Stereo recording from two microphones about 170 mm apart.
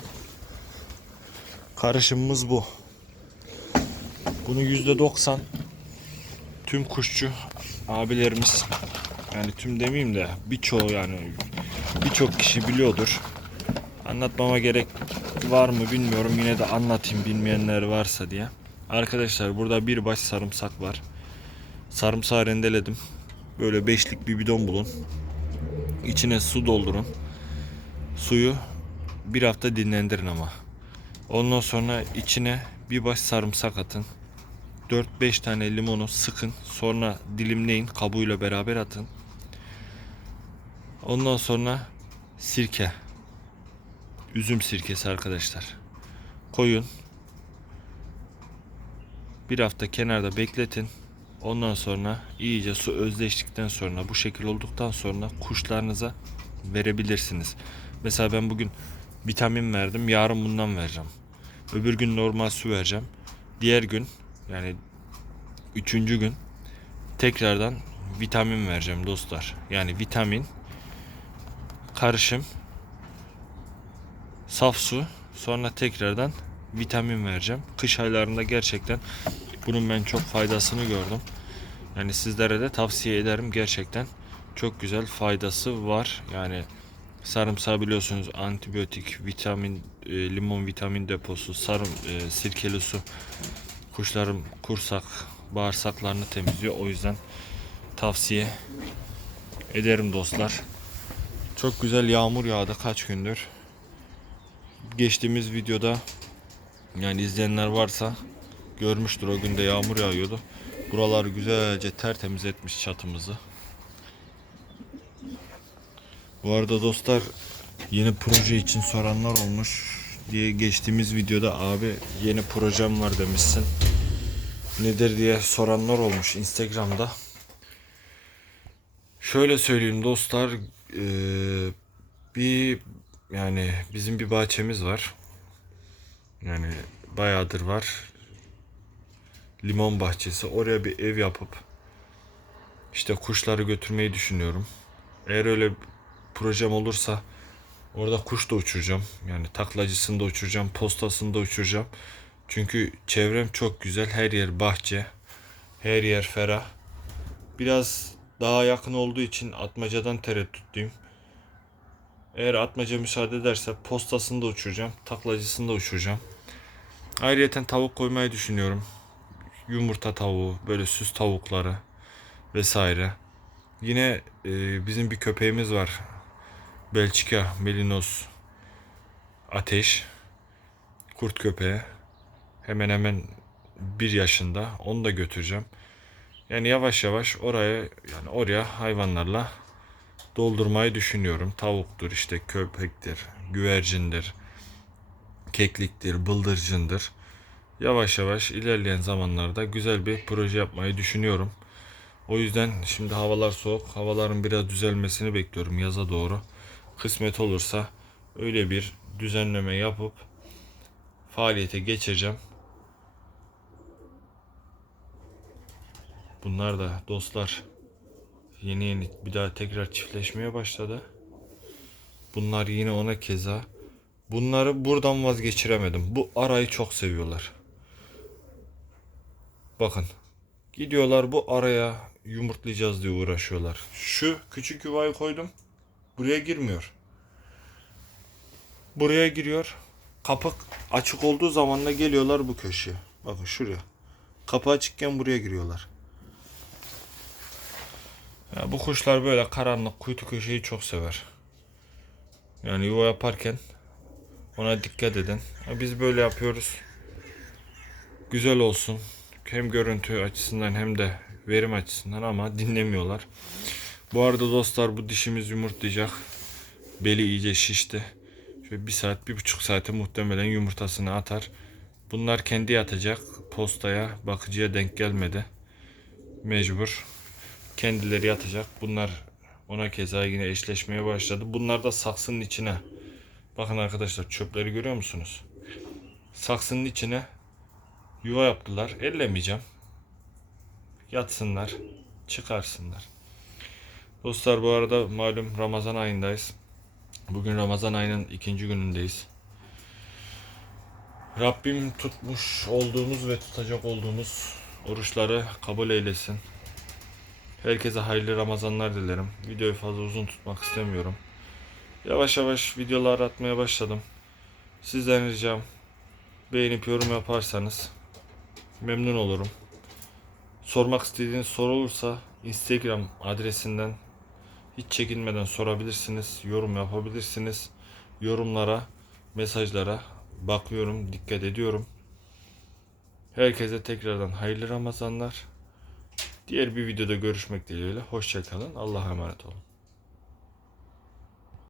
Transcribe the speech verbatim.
Karışımımız bu. Bunu yüzde doksan tüm kuşçu abilerimiz, yani tüm demeyeyim de birçoğu, yani birçok kişi biliyordur. Anlatmama gerek var mı bilmiyorum. Yine de anlatayım bilmeyenler varsa diye. Arkadaşlar burada bir baş sarımsak var. Sarımsağı rendeledim. Böyle beşlik bir bidon bulun. İçine su doldurun. Suyu bir hafta dinlendirin ama. Ondan sonra içine bir baş sarımsak atın. dört beş tane limonu sıkın. Sonra dilimleyin. Kabuğuyla beraber atın. Ondan sonra sirke. Üzüm sirkesi arkadaşlar. Koyun. Bir hafta kenarda bekletin. Ondan sonra iyice su özleştikten sonra, bu şekil olduktan sonra kuşlarınıza verebilirsiniz. Mesela ben bugün vitamin verdim. Yarın bundan vereceğim. Öbür gün normal su vereceğim. Diğer gün, yani üçüncü gün tekrardan vitamin vereceğim dostlar. Yani vitamin, karışım, saf su, sonra tekrardan vitamin vereceğim. Kış aylarında gerçekten bunun ben çok faydasını gördüm. Yani sizlere de tavsiye ederim. Gerçekten çok güzel faydası var. Yani sarımsağı biliyorsunuz antibiyotik, vitamin, e, limon vitamin deposu, sarım, e, sirkeli su kuşların kursak, bağırsaklarını temizliyor. O yüzden tavsiye ederim dostlar. Çok güzel yağmur yağdı kaç gündür. Geçtiğimiz videoda, yani izleyenler varsa görmüştür, o günde yağmur yağıyordu. Buraları güzelce tertemiz etmiş çatımızı. Bu arada dostlar, yeni proje için soranlar olmuş diye geçtiğimiz videoda abi yeni projem var demişsin. Nedir diye soranlar olmuş Instagram'da. Şöyle söyleyeyim dostlar, ee, bir yani bizim bir bahçemiz var. Yani bayağıdır var. Limon bahçesi. Oraya bir ev yapıp işte kuşları götürmeyi düşünüyorum. Eğer öyle projem olursa orada kuş da uçuracağım. Yani taklacısını da uçuracağım, postasını da uçuracağım. Çünkü çevrem çok güzel. Her yer bahçe. Her yer ferah. Biraz daha yakın olduğu için Atmaca'dan tereddütlüyüm. Eğer Atmaca müsaade ederse postasını da uçuracağım, taklacısını da uçuracağım. Ayrıyeten tavuk koymayı düşünüyorum. Yumurta tavuğu, böyle süs tavukları vesaire. Yine e, bizim bir köpeğimiz var. Belçika Melinos Ateş. kurt köpeğe. Hemen hemen bir yaşında. Onu da götüreceğim. Yani yavaş yavaş oraya yani oraya hayvanlarla doldurmayı düşünüyorum. Tavuktur, işte köpektir, güvercindir, kekliktir, bıldırcındır. Yavaş yavaş ilerleyen zamanlarda güzel bir proje yapmayı düşünüyorum. O yüzden şimdi havalar soğuk. Havaların biraz düzelmesini bekliyorum yaza doğru. Kısmet olursa öyle bir düzenleme yapıp faaliyete geçeceğim. Bunlar da dostlar yeni yeni bir daha tekrar çiftleşmeye başladı. Bunlar yine ona keza. Bunları buradan vazgeçiremedim. Bu arayı çok seviyorlar. Bakın. Gidiyorlar bu araya yumurtlayacağız diye uğraşıyorlar. Şu küçük yuvayı koydum. Buraya girmiyor. Buraya giriyor. Kapı açık olduğu zaman da geliyorlar bu köşeye. Bakın şuraya. Kapı açıkken buraya giriyorlar. Ya bu kuşlar böyle karanlık kuytu köşeyi çok sever. Yani yuva yaparken ona dikkat edin. Biz böyle yapıyoruz. Güzel olsun. Hem görüntü açısından hem de verim açısından ama dinlemiyorlar. Bu arada dostlar bu dişimiz yumurtlayacak. Beli iyice şişti. Şöyle bir saat, bir buçuk saate muhtemelen yumurtasını atar. Bunlar kendi yatacak. Postaya, bakıcıya denk gelmedi. Mecbur. Kendileri yatacak. Bunlar ona keza yine eşleşmeye başladı. Bunlar da saksının içine. Bakın arkadaşlar çöpleri görüyor musunuz? Saksının içine yuva yaptılar. Ellemeyeceğim. Yatsınlar. Çıkarsınlar. Dostlar bu arada malum Ramazan ayındayız. Bugün Ramazan ayının ikinci günündeyiz. Rabbim tutmuş olduğumuz ve tutacak olduğumuz oruçları kabul eylesin. Herkese hayırlı Ramazanlar dilerim. Videoyu fazla uzun tutmak istemiyorum. Yavaş yavaş videolar atmaya başladım. Sizden ricam beğenip yorum yaparsanız memnun olurum. Sormak istediğiniz soru olursa Instagram adresinden hiç çekinmeden sorabilirsiniz. Yorum yapabilirsiniz. Yorumlara, mesajlara bakıyorum, dikkat ediyorum. Herkese tekrardan hayırlı Ramazanlar. Diğer bir videoda görüşmek dileğiyle. Hoşça kalın. Allah'a emanet olun.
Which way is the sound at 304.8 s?
10° left (ahead or behind).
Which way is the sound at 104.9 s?
10° left (ahead or behind).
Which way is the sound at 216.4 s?
5° left (ahead or behind).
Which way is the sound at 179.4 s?
5° left (ahead or behind).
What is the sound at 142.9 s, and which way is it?
Speech, 5° left (ahead or behind).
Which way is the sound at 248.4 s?
5° left (ahead or behind).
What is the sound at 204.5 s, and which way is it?
Speech, 10° left (ahead or behind).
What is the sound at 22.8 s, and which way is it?
Speech, 10° left (ahead or behind).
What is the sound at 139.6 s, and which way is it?
Speech, 10° left (ahead or behind).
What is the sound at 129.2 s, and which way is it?
Speech, 10° left (ahead or behind).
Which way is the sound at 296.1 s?
5° left (ahead or behind).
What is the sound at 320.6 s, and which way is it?
A man's voice, 10° left (ahead or behind).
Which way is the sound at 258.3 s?
10° left (ahead or behind).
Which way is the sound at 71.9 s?
5° left (ahead or behind).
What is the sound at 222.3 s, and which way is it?
Speech, 5° left (ahead or behind).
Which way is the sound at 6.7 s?
10° left (ahead or behind).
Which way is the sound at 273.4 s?
5° left (ahead or behind).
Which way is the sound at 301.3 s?
10° left (ahead or behind).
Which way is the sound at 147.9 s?
25° left (ahead or behind).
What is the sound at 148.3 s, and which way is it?
Speech, 5° left (ahead or behind).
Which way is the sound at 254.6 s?
5° left (ahead or behind).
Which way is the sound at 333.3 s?
5° left (ahead or behind).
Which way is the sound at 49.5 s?
5° left (ahead or behind).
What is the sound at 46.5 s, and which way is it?
Speech, 10° left (ahead or behind).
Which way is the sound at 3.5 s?
15° left (ahead or behind).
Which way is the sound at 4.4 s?
25° left (ahead or behind).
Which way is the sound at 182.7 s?
10° left (ahead or behind).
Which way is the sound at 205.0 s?
5° left (ahead or behind).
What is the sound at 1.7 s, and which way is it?
Speech, 20° left (ahead or behind).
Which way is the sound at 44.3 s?
10° left (ahead or behind).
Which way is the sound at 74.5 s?
Centre (ahead or behind).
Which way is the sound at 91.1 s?
5° left (ahead or behind).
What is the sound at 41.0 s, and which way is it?
Speech, 10° left (ahead or behind).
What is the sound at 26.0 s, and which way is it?
Speech, 15° left (ahead or behind).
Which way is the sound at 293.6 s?
5° left (ahead or behind).